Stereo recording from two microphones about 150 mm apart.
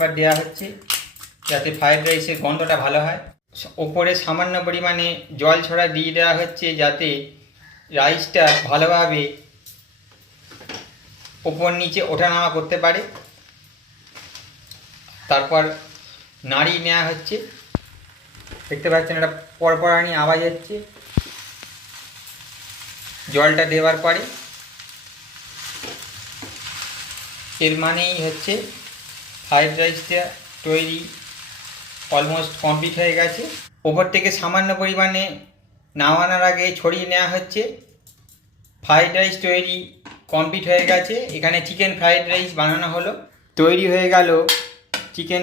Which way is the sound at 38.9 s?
15° left (ahead or behind).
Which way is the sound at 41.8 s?
15° left (ahead or behind).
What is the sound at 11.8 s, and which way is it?
A man's voice, 15° left (ahead or behind).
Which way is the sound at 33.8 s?
15° left (ahead or behind).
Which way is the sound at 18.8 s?
15° right (ahead or behind).